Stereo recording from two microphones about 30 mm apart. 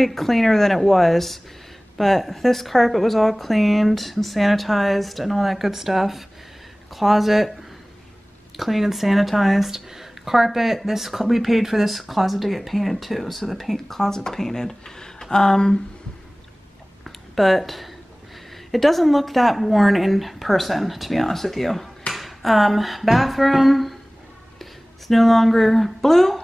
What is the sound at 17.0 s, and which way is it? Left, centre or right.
Speech, centre.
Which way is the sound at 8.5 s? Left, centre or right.
Centre.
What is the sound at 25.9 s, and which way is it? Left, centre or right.
Speech, centre.